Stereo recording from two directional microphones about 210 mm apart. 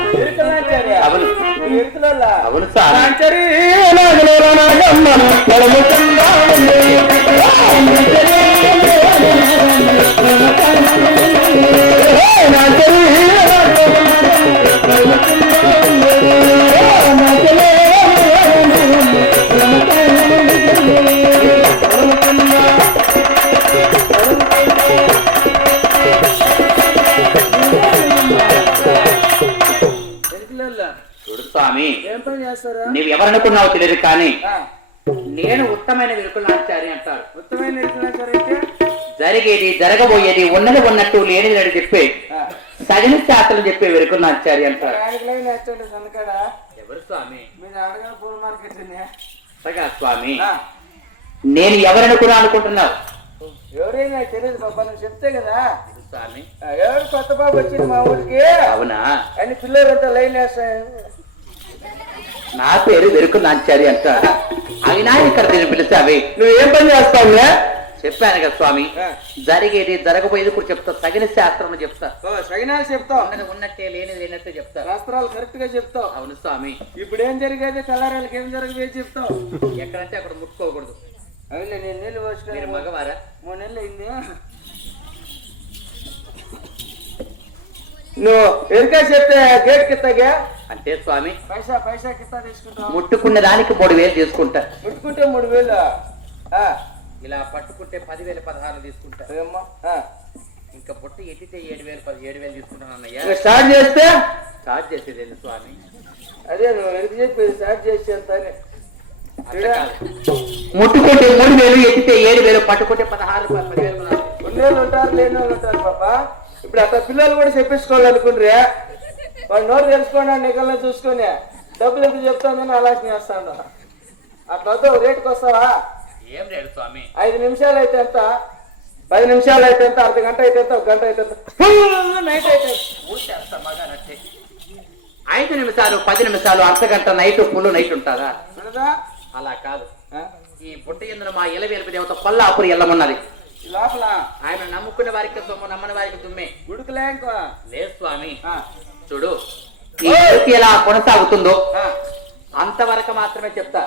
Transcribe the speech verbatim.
అవును సార్ స్వామి నీవు ఎవరనుకున్నావు తెలియదు కానీ నేను ఉత్తమైన విరుకులాచారి అంటారు. ఉత్తమైన విరుకులాచారి అంటే జరిగేది జరగబోయేది ఉన్నది ఉన్నట్టు లేనిది అని చెప్పే సజన శాస్త్రం చెప్పే విరుకులాచారి అంటారు. ఎవరు స్వామి? స్వామి నేను ఎవరనుకున్నా అనుకుంటున్నావు? ఎవరైనా తెలియదు బాబా, నువ్వు చెప్తే కదా. స్వామి ఎవరు కొత్త బాబు వచ్చింది మా ఊరికి? అవునా? అని పిల్లలంతా లైన్ వేస్తాయి. నా పేరు వెరుకులాచారి అంటారు. అయినా ఇక్కడ నేను పిలిచావి, నువ్వేం పని చేస్తావు? చెప్పాను కదా స్వామి, జరిగేది జరగబోయేది కూడా చెప్తా, తగిన శాస్త్రం చెప్తా. సగినాలు చెప్తావు, ఉన్నట్టే లేనిది లేనట్టే చెప్తా, శాస్త్రాలు కరెక్ట్ గా చెప్తావు. అవును స్వామి. ఇప్పుడు ఏం జరిగేది తెల్లారాలకి ఏం జరగబోయేది చెప్తావు. ఎక్కడంటే అక్కడ ముట్టుకోకూడదు. అవునులే, నేను నీళ్ళు పోసుకుని మగవారా మూడు నెలలు అయింది. నువ్వు ఎరుక చెప్తే గేట్ కిత్తగా అంటే స్వామి పైసా పైసా కిత్తా తీసుకుంటా. ముట్టుకున్న దానికి మూడు వేలు తీసుకుంటా. ముట్టుకుంటే మూడు వేలు, ఇలా పట్టుకుంటే పదివేలు పదహారు తీసుకుంటా. ఇంకా పొట్టు ఎట్టితే ఏడు వేలు పది ఏడు వేలు తీసుకుంటాను అన్నయ్య. స్టార్ట్ చేస్తే స్టార్ట్ చేసేది స్వామి. అదే నువ్వు ఎరుక చెప్పేది స్టార్ట్ చేసేస్తానే. ముట్టుకుంటే మూడు వేలు, ఎత్తితే ఏడు వేలు, పట్టుకుంటే పదహారు పదివేలు. ఉన్నేళ్ళు ఉంటారు, లేని వాళ్ళు ఉంటారు పాపా. ఇప్పుడు అట్లా పిల్లలు కూడా చెప్పించుకోవాలనుకుంటారే, వాడు నోరు తెలుసుకోండి, నికల్ని చూసుకొని డబ్బులు ఎందుకు చెప్తాను ఆలోచన చేస్తాడు. అట్లా రేటుకి వస్తావా? ఏం రేటు స్వామి? ఐదు నిమిషాలు అయితే ఎంత, పది నిమిషాలు అయితే ఎంత, అర్ధ గంట అయితే ఎంత, ఒక గంట అయితే ఎంత, నైట్ అయితే ఐదు నిమిషాలు పది నిమిషాలు అర్ధ గంట నైట్ ఫుల్ నైట్ ఉంటుందా? అలా కాదు. ఈ పుట్ట ఎందులో మా ఇల వేలుపు దేవత కొల్లాపురి ఎల్లమన్నది. లోపల ఆయన నమ్ముకునే వారికి సొమ్ము, నమ్మని వారికి దుమ్మే. గుడుకులే లేదు స్వామి. చూడు, ఈ ఎలా కొనసాగుతుందో అంతవరకు మాత్రమే చెప్తా.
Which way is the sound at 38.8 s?
45° right (ahead or behind).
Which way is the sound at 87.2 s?
45° right (ahead or behind).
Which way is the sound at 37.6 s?
45° right (ahead or behind).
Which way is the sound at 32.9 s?
45° right (ahead or behind).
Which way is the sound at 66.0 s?
50° right (ahead or behind).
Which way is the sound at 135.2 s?
45° right (ahead or behind).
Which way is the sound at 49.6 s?
45° right (ahead or behind).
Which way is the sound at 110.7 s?
50° right (ahead or behind).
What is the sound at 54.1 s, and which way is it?
A woman's voice, 45° right (ahead or behind).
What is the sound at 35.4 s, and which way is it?
Speech, 40° right (ahead or behind).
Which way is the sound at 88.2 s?
50° right (ahead or behind).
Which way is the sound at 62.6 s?
50° right (ahead or behind).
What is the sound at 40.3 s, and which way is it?
Speech, 40° right (ahead or behind).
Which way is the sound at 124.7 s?
45° right (ahead or behind).